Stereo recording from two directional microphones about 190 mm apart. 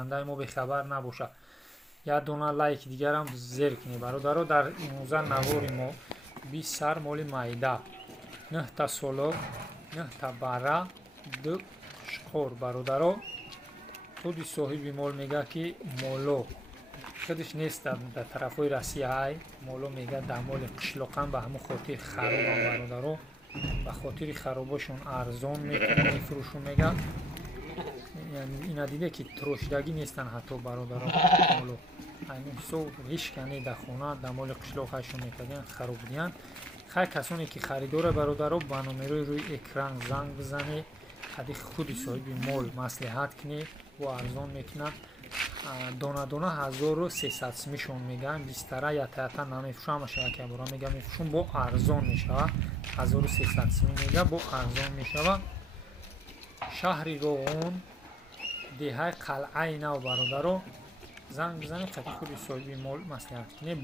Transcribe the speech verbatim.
ما به خبر نباشه. یا دونه لایک دیگر هم زرکنی برادرها. در امروزه نوار ما بیست سر مال معده، نه تا سولو، نه تا بره، دو شخور برادرها. خودی صاحبی مال میگه که مولو خودش نیست در طرف های روسیه های، مولو میگه در مال قشلاقان به همون خاطر خراب هم برادرها، به خاطر خرابشون ارزان میفروشون میگه. یعنی اینا دیده که تراشیدگی نیستن حتی برادرها. مولو همین صبح هیچ کنی در خونه در مال قشلاق هایشون میکردن خراب دیدن. خیلی کسانی که خریدار برادرها با نمره روی اکران زنگ بزنی، حدی خودی صاحبی مول مصلحت کنی و ارزان میکنن. دانه دانه هزار و سیصد میشون میگن، بیستره یا تایتا نمیفروشن، همشه یکی برا میگه میفروشن با ارزان میشه، هزار و سیصد میگه با ارزان میشه. شهر روغون دیهای قلعه نو برادرها زنگ بزنید خودی صاحبی مول مصلحت کنی.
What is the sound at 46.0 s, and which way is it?
Speech, centre (ahead or behind).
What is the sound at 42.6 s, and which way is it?
Speech, centre (ahead or behind).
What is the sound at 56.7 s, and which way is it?
Speech, centre (ahead or behind).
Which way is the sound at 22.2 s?
Centre (ahead or behind).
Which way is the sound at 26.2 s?
Centre (ahead or behind).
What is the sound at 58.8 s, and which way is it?
Speech, centre (ahead or behind).